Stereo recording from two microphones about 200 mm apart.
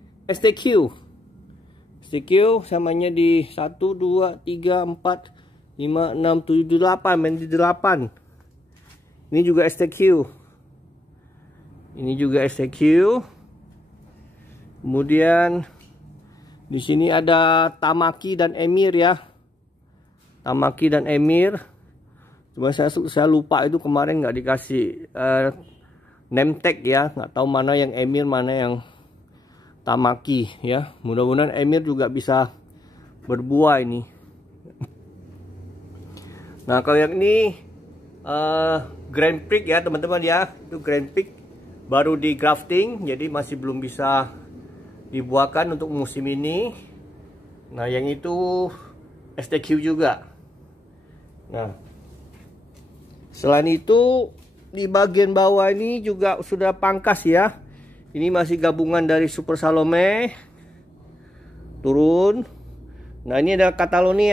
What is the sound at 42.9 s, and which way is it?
A man's voice, 10° left (ahead or behind).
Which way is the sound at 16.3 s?
20° left (ahead or behind).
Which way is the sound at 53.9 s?
25° left (ahead or behind).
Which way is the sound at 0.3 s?
20° left (ahead or behind).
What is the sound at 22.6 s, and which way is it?
Speech, 20° left (ahead or behind).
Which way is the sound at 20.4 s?
10° left (ahead or behind).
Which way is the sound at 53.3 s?
15° left (ahead or behind).